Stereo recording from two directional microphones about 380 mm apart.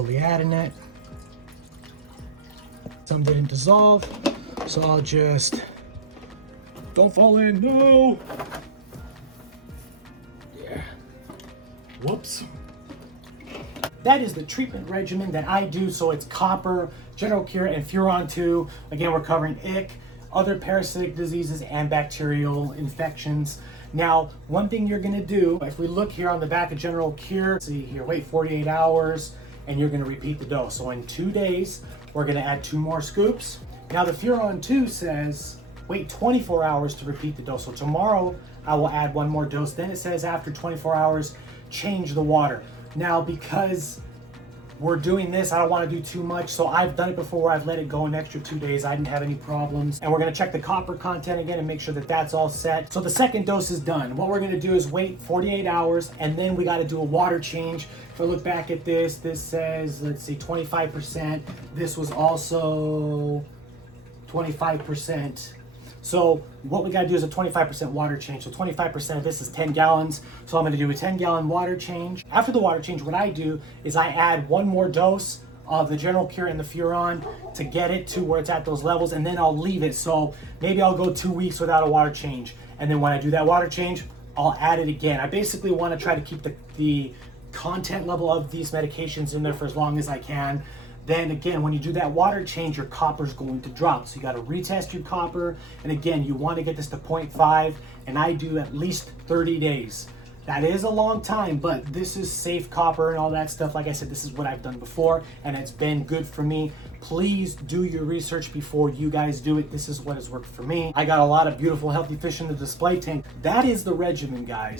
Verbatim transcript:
Slowly adding it. Some didn't dissolve, so I'll just, don't fall in, no! Yeah. Whoops. That is the treatment regimen that I do, so it's copper, General Cure, and Furon two. Again, we're covering ick, other parasitic diseases, and bacterial infections. Now, one thing you're gonna do, if we look here on the back of General Cure, see here, wait forty-eight hours, and you're gonna repeat the dose. So in two days, we're gonna add two more scoops. Now the Furon two says, wait twenty-four hours to repeat the dose. So tomorrow, I will add one more dose. Then it says after twenty-four hours, change the water. Now, because we're doing this, I don't wanna do too much. So I've done it before, I've let it go an extra two days. I didn't have any problems. And we're gonna check the copper content again and make sure that that's all set. So the second dose is done. What we're gonna do is wait forty-eight hours, and then we gotta do a water change. If I look back at this, this says, let's see, twenty-five percent. This was also twenty-five percent. So what we gotta do is a twenty-five percent water change. So twenty-five percent of this is ten gallons. So I'm gonna do a ten gallon water change. After the water change, what I do is I add one more dose of the General Cure and the Furon to get it to where it's at those levels, and then I'll leave it. So maybe I'll go two weeks without a water change. And then when I do that water change, I'll add it again. I basically wanna try to keep the, the content level of these medications in there for as long as I can. Then again, when you do that water change, your copper is going to drop. So you got to retest your copper. And again, you want to get this to zero point five, and I do at least thirty days. That is a long time, but this is safe copper and all that stuff. Like I said, this is what I've done before, and it's been good for me. Please do your research before you guys do it. This is what has worked for me. I got a lot of beautiful, healthy fish in the display tank. That is the regimen, guys.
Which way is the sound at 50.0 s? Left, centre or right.
Centre.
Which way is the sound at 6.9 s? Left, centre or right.
Centre.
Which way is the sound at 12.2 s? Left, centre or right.
Right.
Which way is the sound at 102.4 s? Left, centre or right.
Centre.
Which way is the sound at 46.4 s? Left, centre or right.
Centre.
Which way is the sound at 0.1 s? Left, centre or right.
Centre.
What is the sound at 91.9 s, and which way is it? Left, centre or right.
A man's voice, centre.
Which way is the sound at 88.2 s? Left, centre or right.
Centre.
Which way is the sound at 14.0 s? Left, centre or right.
Centre.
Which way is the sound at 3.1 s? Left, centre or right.
Centre.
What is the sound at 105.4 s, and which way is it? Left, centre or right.
A man's voice, centre.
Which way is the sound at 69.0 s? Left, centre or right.
Centre.